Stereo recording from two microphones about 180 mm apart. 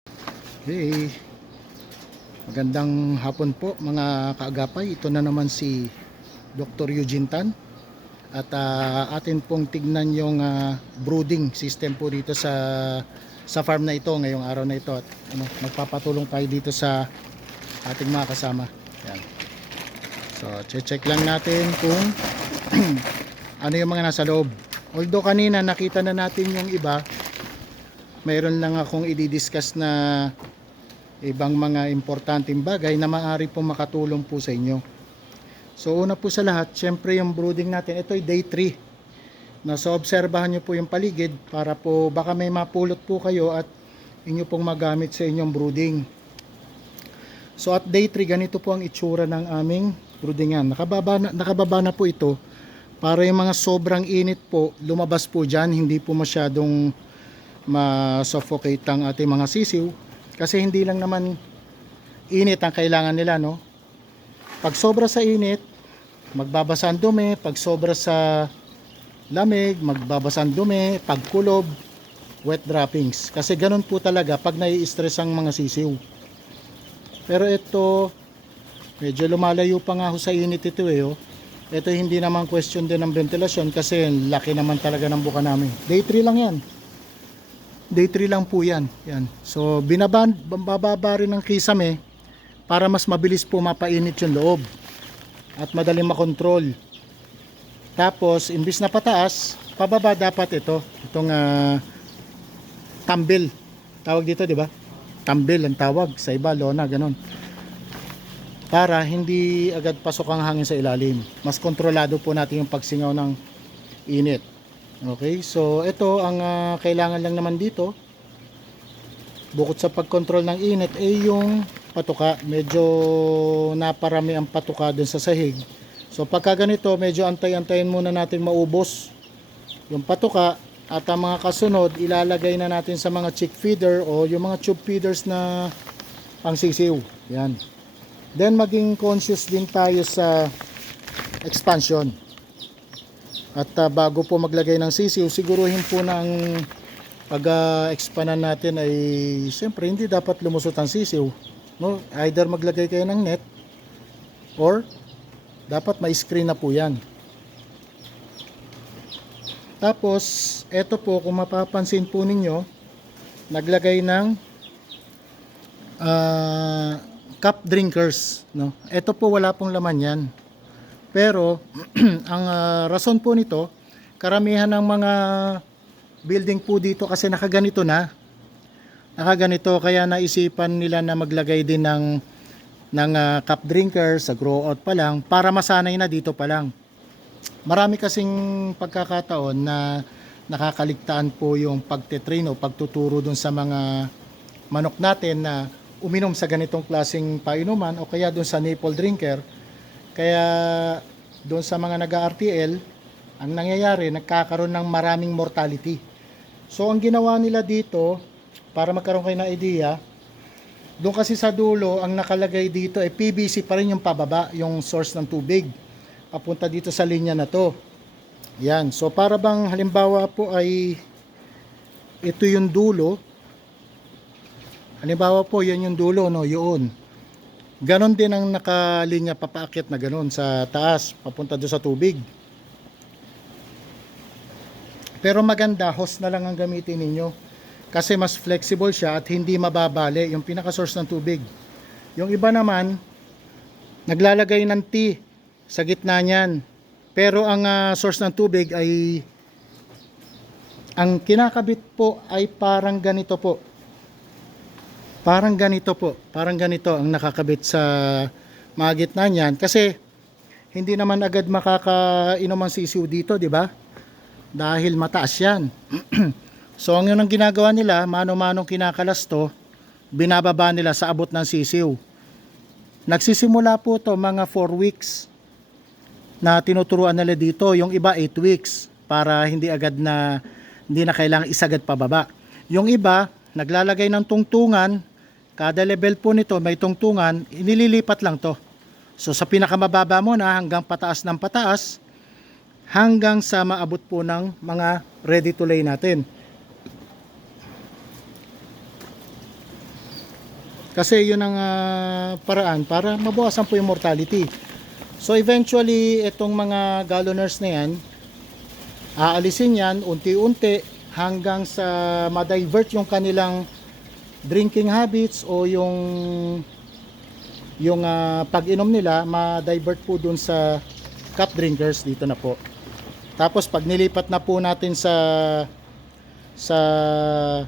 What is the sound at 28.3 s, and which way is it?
Speech, 5° left (ahead or behind).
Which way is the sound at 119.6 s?
Centre (ahead or behind).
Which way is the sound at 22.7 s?
25° left (ahead or behind).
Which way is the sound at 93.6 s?
10° left (ahead or behind).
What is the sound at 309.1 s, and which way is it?
Speech, 5° right (ahead or behind).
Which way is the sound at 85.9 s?
25° left (ahead or behind).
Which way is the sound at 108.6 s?
Centre (ahead or behind).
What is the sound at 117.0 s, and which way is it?
Speech, centre (ahead or behind).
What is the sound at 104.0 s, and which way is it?
A man's voice, 5° right (ahead or behind).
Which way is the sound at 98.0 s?
10° right (ahead or behind).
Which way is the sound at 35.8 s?
5° left (ahead or behind).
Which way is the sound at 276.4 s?
15° left (ahead or behind).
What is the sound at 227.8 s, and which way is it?
Speech, centre (ahead or behind).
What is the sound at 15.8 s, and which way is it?
Speech, 10° left (ahead or behind).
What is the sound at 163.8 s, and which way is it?
A man's voice, 5° left (ahead or behind).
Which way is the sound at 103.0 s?
10° left (ahead or behind).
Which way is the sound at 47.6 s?
Centre (ahead or behind).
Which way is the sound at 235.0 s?
Centre (ahead or behind).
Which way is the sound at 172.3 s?
15° right (ahead or behind).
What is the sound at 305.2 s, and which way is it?
Speech, centre (ahead or behind).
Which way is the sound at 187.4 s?
Centre (ahead or behind).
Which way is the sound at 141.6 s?
5° left (ahead or behind).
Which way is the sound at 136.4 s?
10° left (ahead or behind).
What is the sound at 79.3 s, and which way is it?
Speech, centre (ahead or behind).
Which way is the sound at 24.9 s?
20° left (ahead or behind).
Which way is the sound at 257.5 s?
5° right (ahead or behind).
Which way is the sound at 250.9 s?
25° left (ahead or behind).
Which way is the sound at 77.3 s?
10° right (ahead or behind).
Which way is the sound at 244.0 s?
5° left (ahead or behind).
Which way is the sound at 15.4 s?
30° left (ahead or behind).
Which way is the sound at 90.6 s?
15° left (ahead or behind).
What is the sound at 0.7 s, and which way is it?
Speech, centre (ahead or behind).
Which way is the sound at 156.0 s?
5° left (ahead or behind).